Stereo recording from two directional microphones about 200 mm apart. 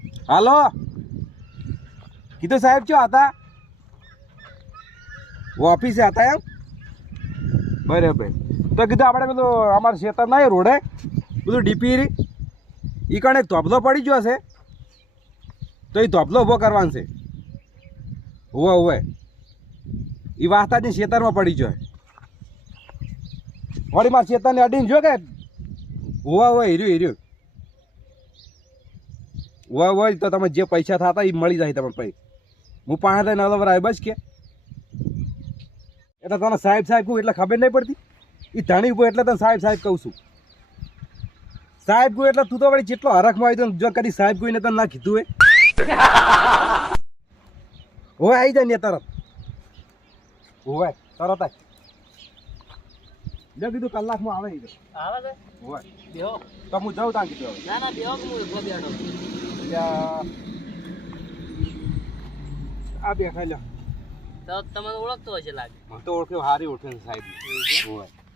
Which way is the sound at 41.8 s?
15° left (ahead or behind).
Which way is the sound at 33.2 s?
30° left (ahead or behind).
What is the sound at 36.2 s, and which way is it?
Speech, 10° left (ahead or behind).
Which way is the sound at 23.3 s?
50° left (ahead or behind).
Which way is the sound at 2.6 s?
35° left (ahead or behind).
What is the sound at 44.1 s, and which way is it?
Speech, 5° left (ahead or behind).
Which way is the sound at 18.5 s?
5° left (ahead or behind).